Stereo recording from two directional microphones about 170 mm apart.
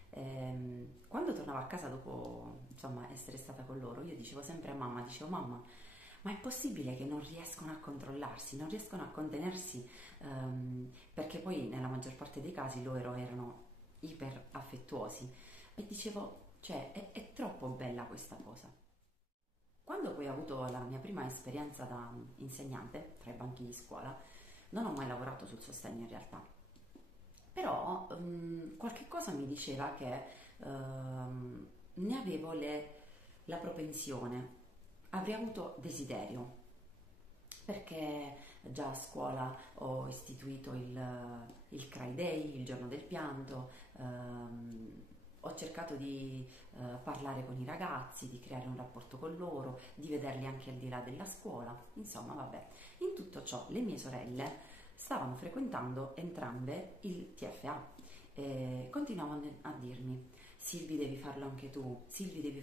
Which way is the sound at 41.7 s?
10° right (ahead or behind).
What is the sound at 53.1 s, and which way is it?
Speech, 10° right (ahead or behind).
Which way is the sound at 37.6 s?
10° right (ahead or behind).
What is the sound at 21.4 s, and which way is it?
Speech, 10° right (ahead or behind).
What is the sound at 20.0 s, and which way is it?
Speech, 10° right (ahead or behind).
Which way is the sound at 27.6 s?
10° right (ahead or behind).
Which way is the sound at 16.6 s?
10° right (ahead or behind).